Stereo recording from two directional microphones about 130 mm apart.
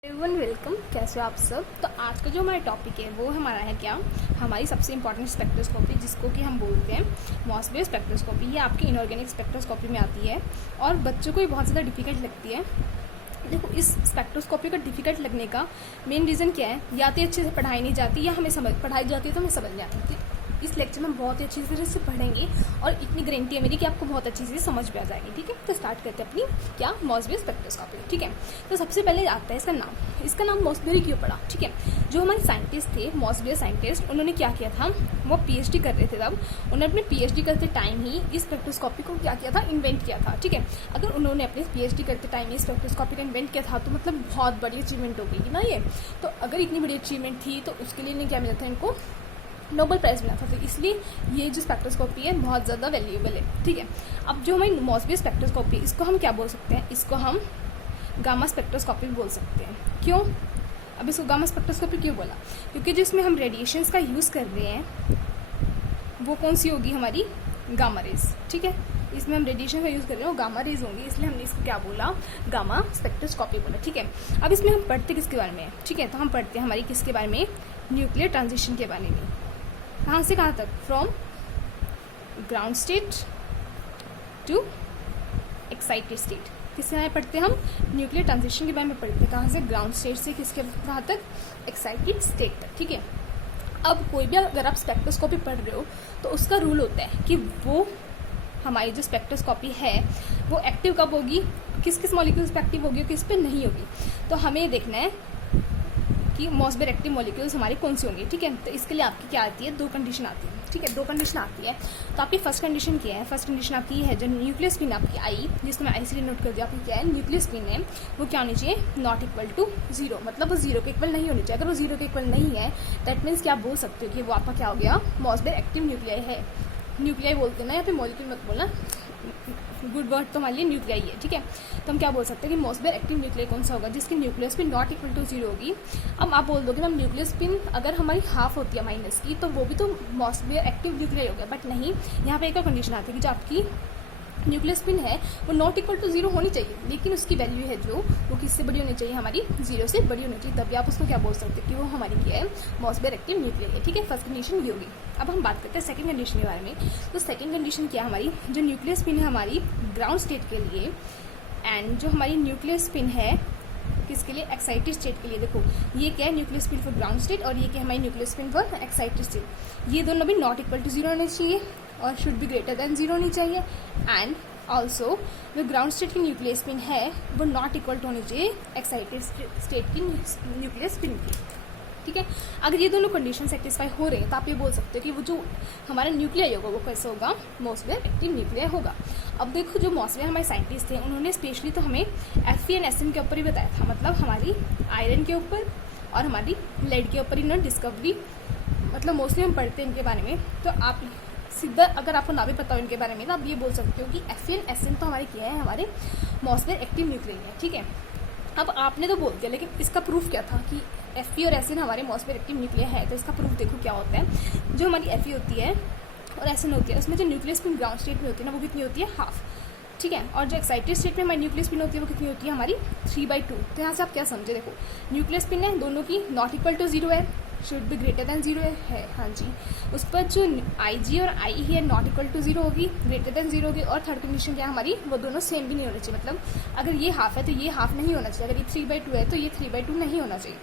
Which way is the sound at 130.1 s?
50° left (ahead or behind).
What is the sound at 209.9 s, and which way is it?
A woman's voice, 30° left (ahead or behind).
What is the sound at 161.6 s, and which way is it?
A woman's voice, 45° left (ahead or behind).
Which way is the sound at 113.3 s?
55° left (ahead or behind).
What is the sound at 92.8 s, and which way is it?
A woman's voice, 35° left (ahead or behind).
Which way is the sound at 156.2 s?
40° left (ahead or behind).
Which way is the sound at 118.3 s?
50° left (ahead or behind).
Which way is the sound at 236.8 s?
40° left (ahead or behind).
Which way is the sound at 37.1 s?
35° left (ahead or behind).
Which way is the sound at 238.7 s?
35° left (ahead or behind).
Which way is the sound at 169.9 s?
45° left (ahead or behind).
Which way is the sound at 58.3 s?
50° left (ahead or behind).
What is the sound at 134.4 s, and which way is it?
A woman's voice, 30° left (ahead or behind).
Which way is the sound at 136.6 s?
30° left (ahead or behind).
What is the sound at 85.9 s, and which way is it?
A woman's voice, 45° left (ahead or behind).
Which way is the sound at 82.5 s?
55° left (ahead or behind).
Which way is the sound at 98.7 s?
55° left (ahead or behind).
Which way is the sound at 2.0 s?
40° left (ahead or behind).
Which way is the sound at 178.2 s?
40° left (ahead or behind).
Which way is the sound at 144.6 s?
30° left (ahead or behind).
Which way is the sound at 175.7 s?
40° left (ahead or behind).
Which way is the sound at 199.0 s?
30° left (ahead or behind).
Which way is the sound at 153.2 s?
25° left (ahead or behind).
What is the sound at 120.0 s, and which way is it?
A woman's voice, 25° left (ahead or behind).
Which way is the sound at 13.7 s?
50° left (ahead or behind).